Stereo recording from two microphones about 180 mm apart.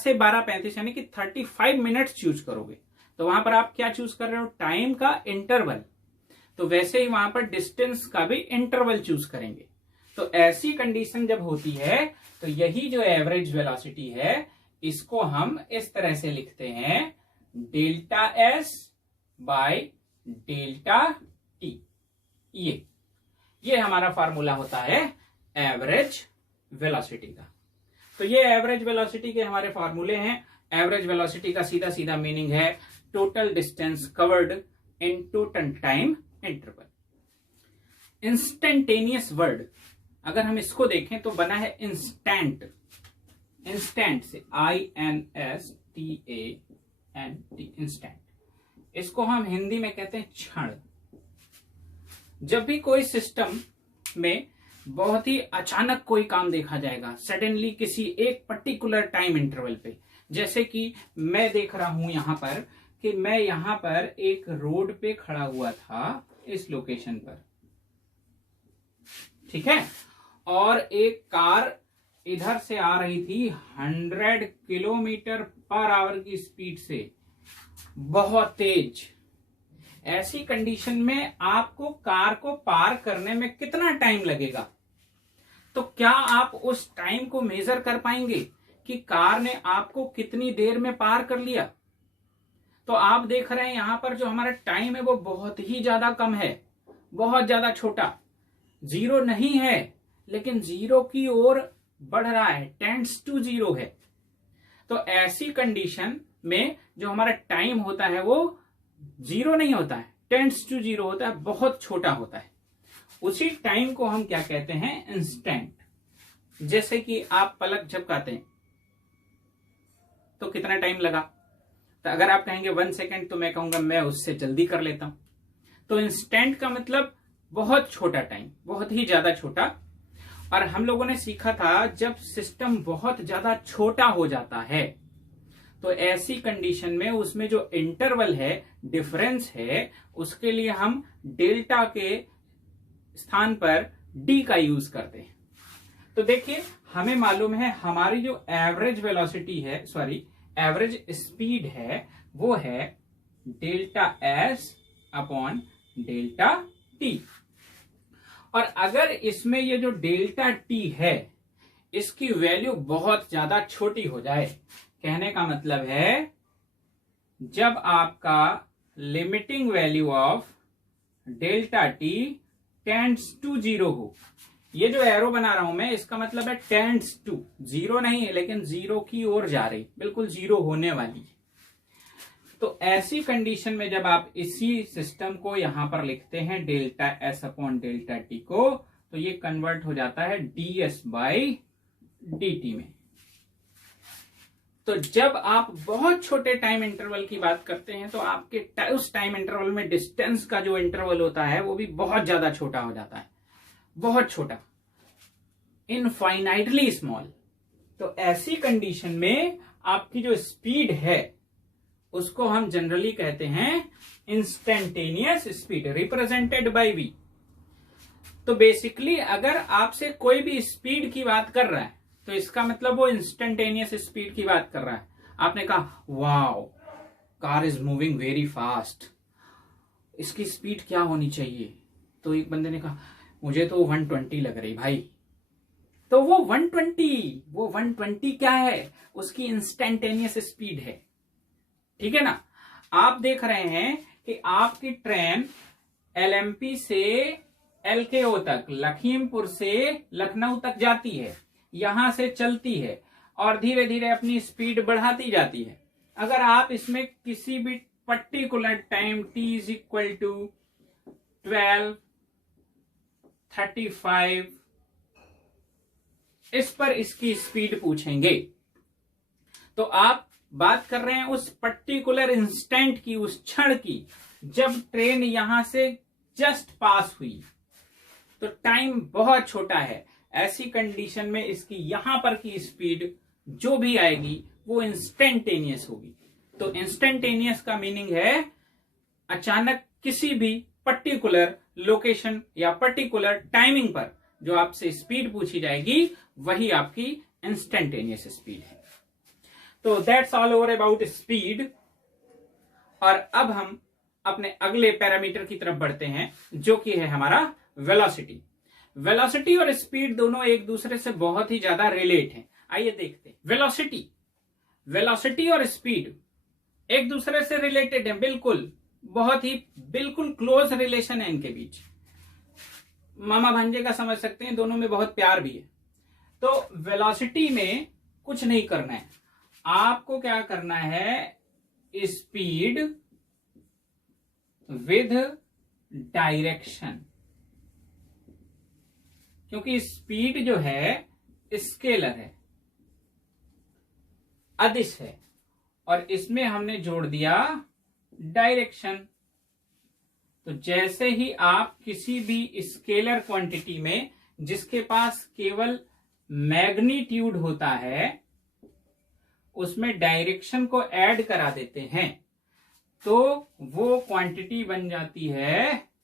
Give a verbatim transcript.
से बारह पैंतीस यानी कि पैंतीस मिनट्स चूज करोगे तो वहां पर आप क्या चूज कर रहे हो, टाइम का इंटरवल। तो वैसे ही वहां पर डिस्टेंस का भी इंटरवल चूज करेंगे। तो ऐसी कंडीशन जब होती है तो यही जो एवरेज वेलोसिटी है इसको हम इस तरह से लिखते हैं delta S by delta T. ये ये हमारा फार्मूला होता है एवरेज वेलोसिटी का। तो ये एवरेज वेलोसिटी के हमारे फार्मूले हैं। एवरेज वेलोसिटी का सीधा सीधा मीनिंग है total distance covered in total time interval. Instantaneous word अगर हम इसको देखें तो बना है इंस्टेंट, इंस्टेंट से I N S T A N T, instant. इसको हम हिंदी में कहते हैं क्षण। जब भी कोई सिस्टम में बहुत ही अचानक कोई काम देखा जाएगा, सडनली किसी एक पर्टिकुलर टाइम इंटरवल पे, जैसे कि मैं देख रहा हूं यहां पर कि मैं यहां पर एक रोड पे खड़ा हुआ था इस लोकेशन पर, ठीक है, और एक कार इधर से आ रही थी हंड्रेड किलोमीटर पर आवर की स्पीड से, बहुत तेज। ऐसी कंडीशन में आपको कार को पार करने में कितना टाइम लगेगा? तो क्या आप उस टाइम को मेजर कर पाएंगे कि कार ने आपको कितनी देर में पार कर लिया? तो आप देख रहे हैं यहां पर जो हमारा टाइम है वो बहुत ही ज्यादा कम है, बहुत ज्यादा छोटा, जीरो नहीं है लेकिन जीरो की ओर बढ़ रहा है, टेंड्स टू जीरो है। तो ऐसी कंडीशन में जो हमारा टाइम होता है वो जीरो नहीं होता है, टेंड्स टू जीरो होता है, बहुत छोटा होता है। उसी टाइम को हम क्या कहते हैं, इंस्टेंट। जैसे कि आप पलक झपकाते हैं तो कितना टाइम लगा, तो अगर आप कहेंगे वन सेकेंड तो मैं कहूंगा मैं उससे जल्दी कर लेता हूं। तो इंस्टेंट का मतलब बहुत छोटा टाइम, बहुत ही ज्यादा छोटा। और हम लोगों ने सीखा था जब सिस्टम बहुत ज्यादा छोटा हो जाता है तो ऐसी कंडीशन में उसमें जो इंटरवल है, डिफरेंस है, उसके लिए हम डेल्टा के स्थान पर डी का यूज करते हैं। तो देखिए हमें मालूम है हमारी जो एवरेज वेलोसिटी है, सॉरी एवरेज स्पीड है, वो है delta S upon delta T. और अगर इसमें ये जो डेल्टा टी है इसकी वैल्यू बहुत ज्यादा छोटी हो जाए, कहने का मतलब है जब आपका limiting value of delta T tends to zero हो, ये जो एरो बना रहा हूं मैं इसका मतलब है टेंड्स टू, जीरो नहीं है लेकिन जीरो की ओर जा रही, बिल्कुल जीरो होने वाली है। तो ऐसी कंडीशन में जब आप इसी सिस्टम को यहां पर लिखते हैं delta S upon delta T को, तो ये कन्वर्ट हो जाता है D S by D T में। तो जब आप बहुत छोटे टाइम इंटरवल की बात करते हैं तो आपके उस टाइम इंटरवल में डिस्टेंस का जो इंटरवल होता है वो भी बहुत ज्यादा छोटा हो जाता है, बहुत छोटा, इनफाइनाइटली स्मॉल। तो ऐसी कंडीशन में आपकी जो स्पीड है उसको हम जनरली कहते हैं instantaneous speed, represented by v। तो बेसिकली अगर आपसे कोई भी स्पीड की बात कर रहा है तो इसका मतलब वो इंस्टेंटेनियस स्पीड की बात कर रहा है। आपने कहा wow car is moving very fast, इसकी स्पीड क्या होनी चाहिए? तो एक बंदे ने कहा मुझे तो वन ट्वेंटी लग रही भाई। तो वो वन ट्वेंटी वो वन ट्वेंटी क्या है? उसकी इंस्टेंटेनियस स्पीड है, ठीक है ना। आप देख रहे हैं कि आपकी ट्रेन एलएमपी से एलकेओ तक, लखीमपुर से लखनऊ तक जाती है, यहां से चलती है और धीरे धीरे अपनी स्पीड बढ़ाती जाती है। अगर आप इसमें किसी भी particular time t is equal to twelve thirty five इस पर इसकी स्पीड पूछेंगे तो आप बात कर रहे हैं उस पर्टिकुलर इंस्टेंट की, उस क्षण की जब ट्रेन यहां से जस्ट पास हुई। तो टाइम बहुत छोटा है। ऐसी कंडीशन में इसकी यहां पर की स्पीड जो भी आएगी वो इंस्टेंटेनियस होगी। तो इंस्टेंटेनियस का मीनिंग है अचानक किसी भी पर्टिकुलर लोकेशन या पर्टिकुलर टाइमिंग पर जो आपसे स्पीड पूछी जाएगी वही आपकी इंस्टेंटेनियस स्पीड है। तो that's all over about speed. और अब हम अपने अगले पैरामीटर की तरफ बढ़ते हैं जो कि है हमारा वेलोसिटी। वेलोसिटी और स्पीड दोनों एक दूसरे से बहुत ही ज्यादा रिलेट हैं। आइए देखते हैं। वेलोसिटी वेलोसिटी और स्पीड एक दूसरे से रिलेटेड है, बिल्कुल, बहुत ही बिल्कुल क्लोज रिलेशन है इनके बीच। मामा भांजे का समझ सकते हैं, दोनों में बहुत प्यार भी है। तो वेलोसिटी में कुछ नहीं करना है, आपको क्या करना है, स्पीड विद डायरेक्शन, क्योंकि स्पीड जो है स्केलर है, अदिश है, और इसमें हमने जोड़ दिया डायरेक्शन। तो जैसे ही आप किसी भी स्केलर क्वांटिटी में जिसके पास केवल मैग्नीट्यूड होता है उसमें डायरेक्शन को ऐड करा देते हैं तो वो क्वांटिटी बन जाती है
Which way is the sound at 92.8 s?
10° left (ahead or behind).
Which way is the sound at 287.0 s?
5° left (ahead or behind).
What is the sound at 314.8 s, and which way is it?
Speech, 10° left (ahead or behind).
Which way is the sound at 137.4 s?
10° left (ahead or behind).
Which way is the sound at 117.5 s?
10° left (ahead or behind).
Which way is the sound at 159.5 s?
5° left (ahead or behind).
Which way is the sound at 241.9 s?
5° left (ahead or behind).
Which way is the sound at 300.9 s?
15° left (ahead or behind).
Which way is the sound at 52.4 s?
20° left (ahead or behind).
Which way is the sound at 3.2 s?
5° left (ahead or behind).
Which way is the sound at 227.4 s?
5° left (ahead or behind).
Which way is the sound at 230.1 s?
10° left (ahead or behind).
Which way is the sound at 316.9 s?
5° left (ahead or behind).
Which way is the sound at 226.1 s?
5° left (ahead or behind).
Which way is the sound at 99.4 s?
10° left (ahead or behind).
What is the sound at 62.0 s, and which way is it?
Speech, 15° left (ahead or behind).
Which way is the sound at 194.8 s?
20° left (ahead or behind).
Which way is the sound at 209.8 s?
10° left (ahead or behind).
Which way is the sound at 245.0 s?
5° left (ahead or behind).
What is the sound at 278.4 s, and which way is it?
Speech, 15° left (ahead or behind).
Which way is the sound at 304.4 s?
10° left (ahead or behind).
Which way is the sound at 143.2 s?
10° left (ahead or behind).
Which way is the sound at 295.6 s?
Centre (ahead or behind).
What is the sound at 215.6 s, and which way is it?
Speech, 15° left (ahead or behind).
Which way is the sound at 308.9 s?
20° left (ahead or behind).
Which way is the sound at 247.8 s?
5° right (ahead or behind).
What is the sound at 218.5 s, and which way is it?
Speech, 15° left (ahead or behind).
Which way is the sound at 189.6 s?
5° right (ahead or behind).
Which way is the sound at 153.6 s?
Centre (ahead or behind).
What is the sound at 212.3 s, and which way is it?
Speech, 15° left (ahead or behind).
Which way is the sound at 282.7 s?
Centre (ahead or behind).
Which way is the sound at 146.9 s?
15° left (ahead or behind).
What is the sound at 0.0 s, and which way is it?
Speech, 10° left (ahead or behind).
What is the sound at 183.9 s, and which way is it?
Speech, 10° left (ahead or behind).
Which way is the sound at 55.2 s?
10° left (ahead or behind).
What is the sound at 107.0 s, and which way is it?
Speech, 10° left (ahead or behind).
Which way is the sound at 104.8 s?
5° left (ahead or behind).